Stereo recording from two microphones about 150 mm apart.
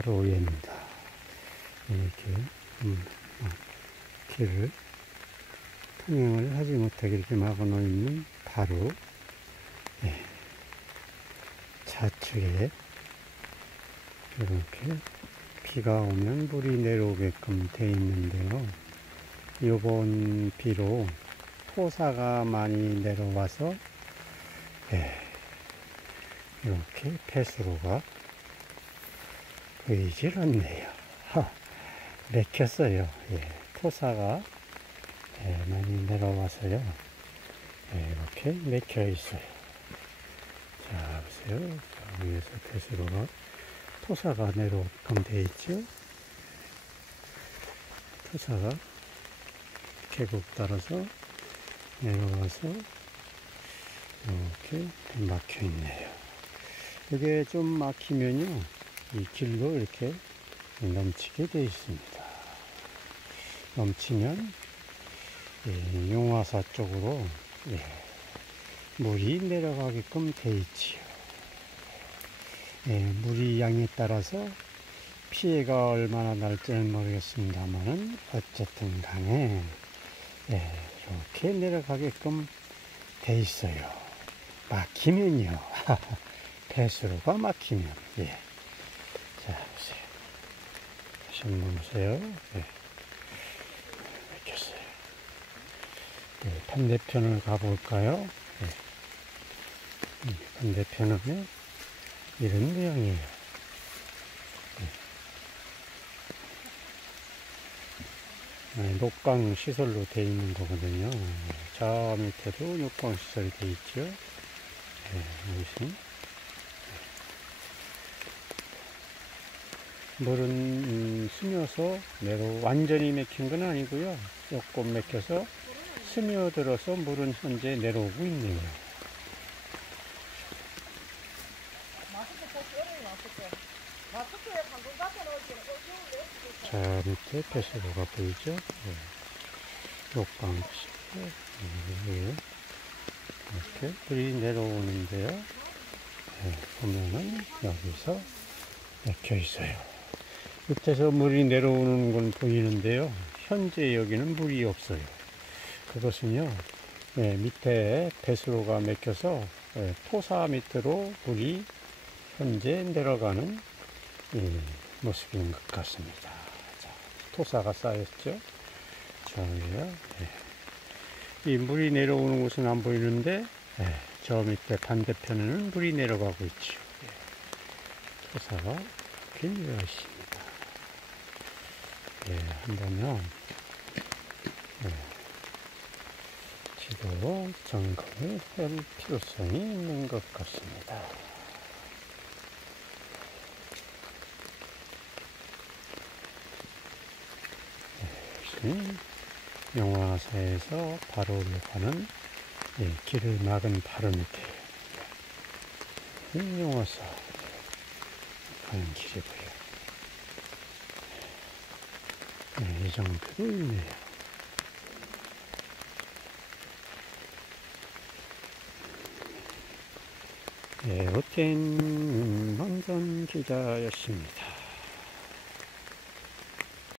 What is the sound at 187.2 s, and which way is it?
Speech, 15° right (ahead or behind).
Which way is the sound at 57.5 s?
25° right (ahead or behind).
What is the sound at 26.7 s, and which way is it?
Speech, 20° right (ahead or behind).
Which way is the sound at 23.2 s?
20° right (ahead or behind).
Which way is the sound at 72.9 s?
15° right (ahead or behind).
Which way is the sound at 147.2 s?
10° right (ahead or behind).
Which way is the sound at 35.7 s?
20° right (ahead or behind).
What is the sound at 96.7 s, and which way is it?
Speech, 5° right (ahead or behind).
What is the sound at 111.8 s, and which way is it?
Speech, 10° right (ahead or behind).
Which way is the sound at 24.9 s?
20° right (ahead or behind).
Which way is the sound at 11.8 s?
20° right (ahead or behind).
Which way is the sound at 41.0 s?
15° right (ahead or behind).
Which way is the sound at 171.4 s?
5° right (ahead or behind).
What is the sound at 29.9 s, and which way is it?
Speech, 15° right (ahead or behind).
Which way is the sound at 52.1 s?
15° right (ahead or behind).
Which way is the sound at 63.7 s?
15° right (ahead or behind).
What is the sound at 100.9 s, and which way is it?
Speech, 15° right (ahead or behind).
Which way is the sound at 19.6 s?
20° right (ahead or behind).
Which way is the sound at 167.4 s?
15° right (ahead or behind).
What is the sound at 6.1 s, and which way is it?
Speech, 20° right (ahead or behind).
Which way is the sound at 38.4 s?
5° right (ahead or behind).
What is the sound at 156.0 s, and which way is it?
Speech, 10° right (ahead or behind).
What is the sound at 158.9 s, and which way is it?
Speech, 10° right (ahead or behind).